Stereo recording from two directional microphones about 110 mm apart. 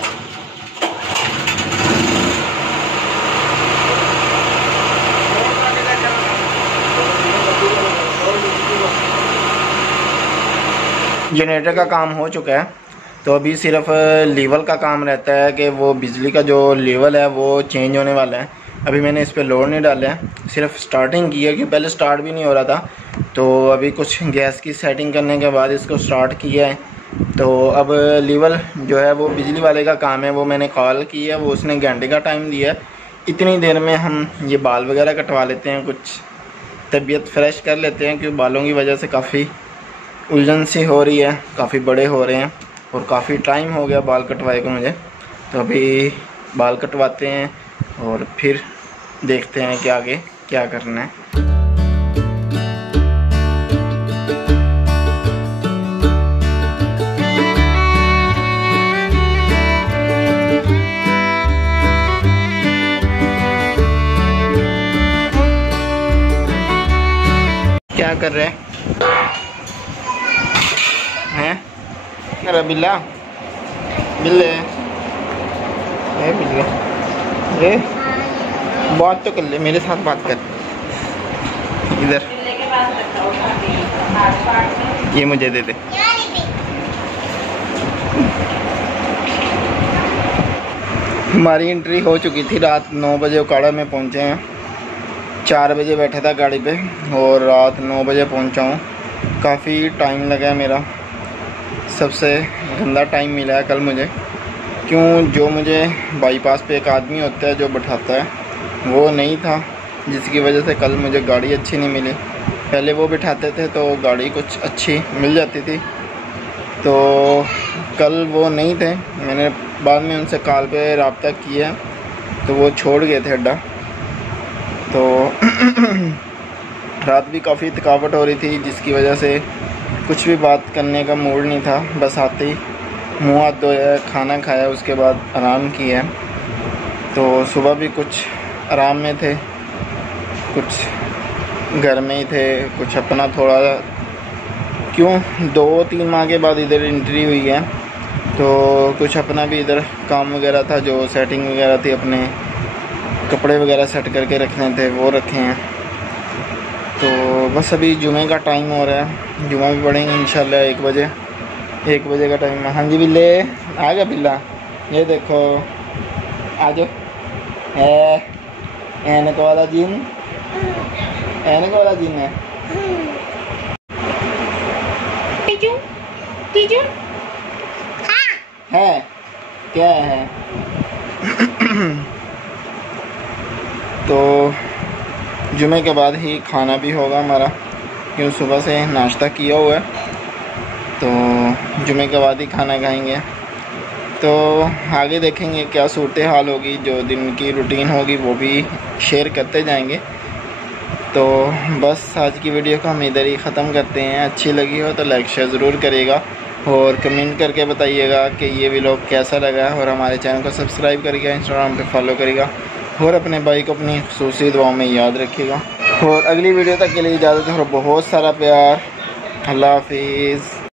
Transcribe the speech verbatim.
Generator का काम हो चुका है, तो अभी सिर्फ लेवल का काम रहता है कि वो बिजली का जो लेवल है वो चेंज होने वाला है। अभी मैंने इस पे लोड नहीं डाला है, सिर्फ स्टार्टिंग की है कि पहले स्टार्ट भी नहीं हो रहा था, तो अभी कुछ गैस की सेटिंग करने के बाद इसको स्टार्ट किया है। तो अब लेवल जो है वो बिजली वाले का काम है, वो मैंने कॉल की है, वो उसने घंटे का टाइम दिया है। इतनी देर में हम ये बाल वगैरह कटवा लेते हैं, कुछ तबीयत फ्रेश कर लेते हैं, क्योंकि बालों की वजह से काफ़ी उलझन सी हो रही है, काफ़ी बड़े हो रहे हैं और काफ़ी टाइम हो गया बाल कटवाए को मुझे। तो अभी बाल कटवाते हैं और फिर देखते हैं कि आगे क्या करना है। क्या कर रहे हैं हैं मेरा बिल्ला बिल्ले है बिल्ले ये बात तो कर ले, मेरे साथ बात कर। इधर ये मुझे दे दे। हमारी एंट्री हो चुकी थी, रात नौ बजे उकाड़ा में पहुंचे हैं। चार बजे बैठा था गाड़ी पे और रात नौ बजे पहुंचा हूँ। काफ़ी टाइम लगा है, मेरा सबसे गंदा टाइम मिला है कल मुझे, क्यों जो मुझे बाईपास पे एक आदमी होता है जो बैठाता है वो नहीं था, जिसकी वजह से कल मुझे गाड़ी अच्छी नहीं मिली। पहले वो बिठाते थे तो गाड़ी कुछ अच्छी मिल जाती थी, तो कल वो नहीं थे। मैंने बाद में उनसे कॉल पे रब्ता किया तो वो छोड़ गए थे अड्डा। तो रात भी काफ़ी थकावट हो रही थी, जिसकी वजह से कुछ भी बात करने का मूड नहीं था। बस आते ही मुँह हाथ धोया, खाना खाया, उसके बाद आराम किया। तो सुबह भी कुछ आराम में थे, कुछ घर में ही थे, कुछ अपना थोड़ा, क्यों दो तीन माह के बाद इधर एंट्री हुई है, तो कुछ अपना भी इधर काम वगैरह था, जो सेटिंग वगैरह थी, अपने कपड़े वगैरह सेट करके रखने थे वो रखे हैं। तो बस अभी जुमे का टाइम हो रहा है, जुमा भी पढ़ेंगे इंशाल्लाह एक बजे एक बजे का टाइम है। हाँ जी बिल्ले आ गया बिल्ला, ये देखो आ जाओ। है ऐनक वाला जिन, ऐनक वाला जिन है। टीचू टीचू है क्या है? तो जुमे के बाद ही खाना भी होगा हमारा, क्यों सुबह से नाश्ता किया हुआ है, तो जुमे के बाद ही खाना खाएंगे। तो आगे देखेंगे क्या सूरत हाल होगी, जो दिन की रूटीन होगी वो भी शेयर करते जाएंगे। तो बस आज की वीडियो को हम इधर ही ख़त्म करते हैं। अच्छी लगी हो तो लाइक शेयर ज़रूर करिएगा और कमेंट करके बताइएगा कि ये व्लॉग कैसा लगा, और हमारे चैनल को सब्सक्राइब करिएगा, इंस्टाग्राम पे फॉलो करिएगा, और अपने भाई को अपनी खुसूसी दुआओं में याद रखिएगा। और अगली वीडियो तक के लिए इजाज़त है और बहुत सारा प्यार। अल्लाह हाफिज़।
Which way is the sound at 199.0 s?
15° left (ahead or behind).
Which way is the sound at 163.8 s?
10° left (ahead or behind).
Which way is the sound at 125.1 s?
20° left (ahead or behind).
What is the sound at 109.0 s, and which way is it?
A man's voice, 15° left (ahead or behind).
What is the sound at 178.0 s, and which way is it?
Cat, 25° left (ahead or behind).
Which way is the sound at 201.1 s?
15° left (ahead or behind).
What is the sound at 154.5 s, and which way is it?
Speech, 15° left (ahead or behind).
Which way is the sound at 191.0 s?
15° left (ahead or behind).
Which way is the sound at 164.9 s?
75° right (ahead or behind).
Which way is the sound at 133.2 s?
10° left (ahead or behind).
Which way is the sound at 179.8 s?
90° right.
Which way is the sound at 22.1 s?
15° left (ahead or behind).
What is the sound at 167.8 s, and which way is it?
Speech, 90° right.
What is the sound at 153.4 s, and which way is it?
Speech, 15° left (ahead or behind).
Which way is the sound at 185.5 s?
15° left (ahead or behind).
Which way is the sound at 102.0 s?
15° left (ahead or behind).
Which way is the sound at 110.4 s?
15° left (ahead or behind).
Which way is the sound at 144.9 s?
15° left (ahead or behind).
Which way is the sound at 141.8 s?
15° left (ahead or behind).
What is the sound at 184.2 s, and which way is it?
Speech, 15° left (ahead or behind).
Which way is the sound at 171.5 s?
90° right.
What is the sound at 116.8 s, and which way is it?
Speech, 20° left (ahead or behind).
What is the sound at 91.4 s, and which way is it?
A man's voice, 15° left (ahead or behind).